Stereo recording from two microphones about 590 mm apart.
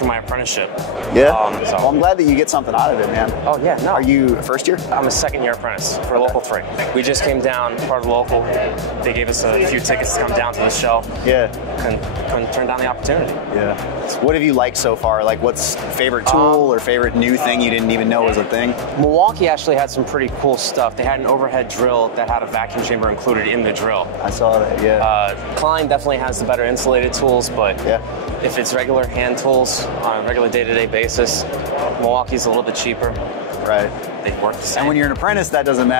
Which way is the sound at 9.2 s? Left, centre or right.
Right.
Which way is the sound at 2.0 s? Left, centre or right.
Left.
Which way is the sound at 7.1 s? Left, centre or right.
Right.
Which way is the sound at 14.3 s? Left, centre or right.
Left.